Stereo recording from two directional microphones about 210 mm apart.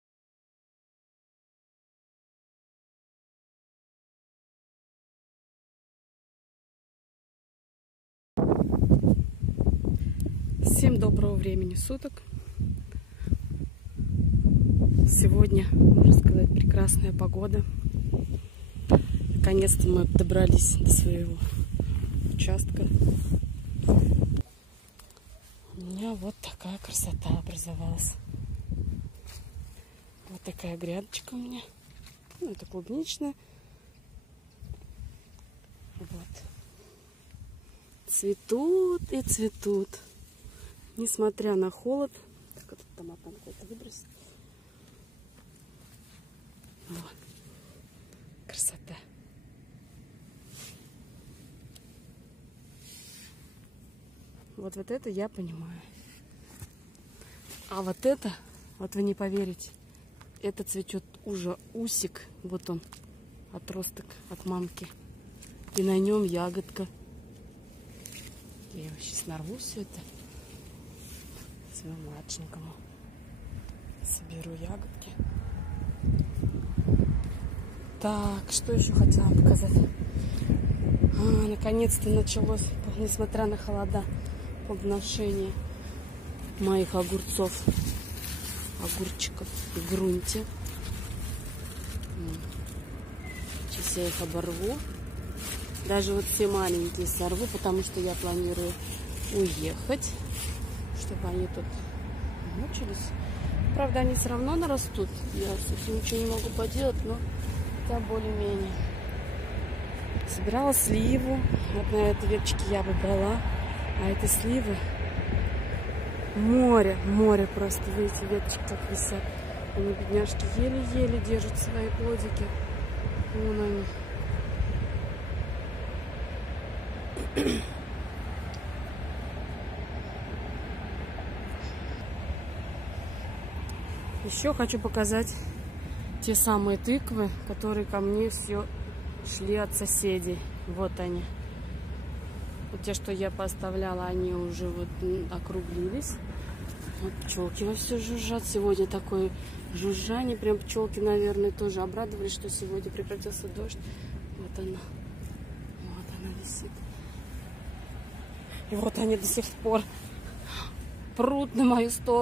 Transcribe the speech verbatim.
Всем доброго времени суток. Сегодня, можно сказать, прекрасная погода. Наконец-то мы добрались до своего участка. У меня вот такая красота образовалась. Вот такая грядочка у меня. Ну, это клубничная. Вот. Цветут и цветут. Несмотря на холод. Так, этот томат надо какой-то выбросить. Вот. Красота. Вот, вот это я понимаю. А вот это, вот вы не поверите, это цветет уже усик. Вот он, отросток от мамки. И на нем ягодка. Я его сейчас нарву все это. Своему младшенькому соберу ягодки. Так, что еще хотела вам показать? А, наконец-то началось, несмотря на холода, плодоношение моих огурцов, огурчиков в грунте. Сейчас я их оборву. Даже вот все маленькие сорву, потому что я планирую уехать, чтобы они тут мучились. Правда, они все равно нарастут. Я с этим ничего не могу поделать, но хотя более-менее. Собирала сливу. Вот на этой веточке я бы брала. А этой сливы море, море просто. Видите, веточки как висят. Они, бедняжки, еле-еле держат свои плодики. Вон они. Еще хочу показать те самые тыквы, которые ко мне все шли от соседей. Вот они. Вот те, что я поставляла, они уже вот округлились. Вот пчелки во все жужжат. Сегодня такое жужжание. Прям пчелки, наверное, тоже обрадовались, что сегодня прекратился дождь. Вот она. Вот она висит. И вот они до сих пор прут на мою сторону.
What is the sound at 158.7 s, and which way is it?
Speech, 10° right (ahead or behind).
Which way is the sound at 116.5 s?
10° right (ahead or behind).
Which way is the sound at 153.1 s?
10° right (ahead or behind).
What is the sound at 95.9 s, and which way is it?
Speech, 10° right (ahead or behind).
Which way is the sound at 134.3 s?
10° right (ahead or behind).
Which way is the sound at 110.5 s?
Centre (ahead or behind).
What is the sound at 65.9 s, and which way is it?
Speech, 5° left (ahead or behind).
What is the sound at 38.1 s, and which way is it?
Speech, centre (ahead or behind).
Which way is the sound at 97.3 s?
20° right (ahead or behind).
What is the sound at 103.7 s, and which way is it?
Speech, 5° right (ahead or behind).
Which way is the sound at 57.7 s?
Centre (ahead or behind).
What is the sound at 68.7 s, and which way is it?
Speech, 5° right (ahead or behind).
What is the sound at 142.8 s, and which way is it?
Speech, centre (ahead or behind).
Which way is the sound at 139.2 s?
10° right (ahead or behind).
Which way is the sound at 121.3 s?
5° right (ahead or behind).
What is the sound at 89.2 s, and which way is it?
Speech, centre (ahead or behind).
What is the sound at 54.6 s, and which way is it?
Speech, 10° right (ahead or behind).